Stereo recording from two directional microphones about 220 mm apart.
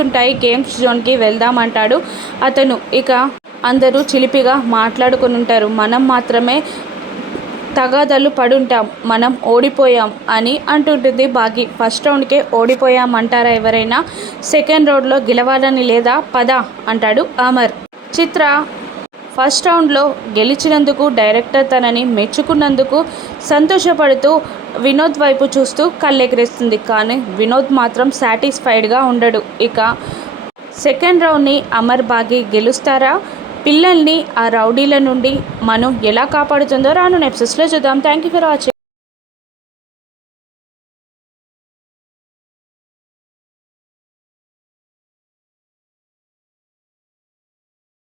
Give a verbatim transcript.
ఉంటాయి, గేమ్స్ జోన్కి వెళ్దామంటాడు అతను. ఇక అందరూ చిలిపిగా మాట్లాడుకుని ఉంటారు. మనం మాత్రమే తగాదలు పడుంటాం, మనం ఓడిపోయాం అని అంటుంటుంది బాగి. ఫస్ట్ రౌండ్కే ఓడిపోయాం అంటారా ఎవరైనా? సెకండ్ రౌండ్లో గెలవాలని లేదా? పద అంటాడు అమర్. చిత్ర ఫస్ట్ రౌండ్లో గెలిచినందుకు డైరెక్టర్ తనని మెచ్చుకున్నందుకు సంతోషపడుతూ వినోద్ వైపు చూస్తూ కళ్ళెగరేస్తుంది. కానీ వినోద్ మాత్రం సాటిస్ఫైడ్గా ఉండడు. ఇక సెకండ్ రౌండ్ని అమర్ బాగి గెలుస్తారా? పిల్లల్ని ఆ రౌడీల నుండి మనం ఎలా కాపాడుతుందో రాను ఎపిసోడ్స్లో చూద్దాం. Thank you for watching.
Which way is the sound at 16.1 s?
20° right (ahead or behind).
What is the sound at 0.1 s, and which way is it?
A woman's voice, 20° right (ahead or behind).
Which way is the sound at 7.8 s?
20° right (ahead or behind).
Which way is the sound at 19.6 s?
15° right (ahead or behind).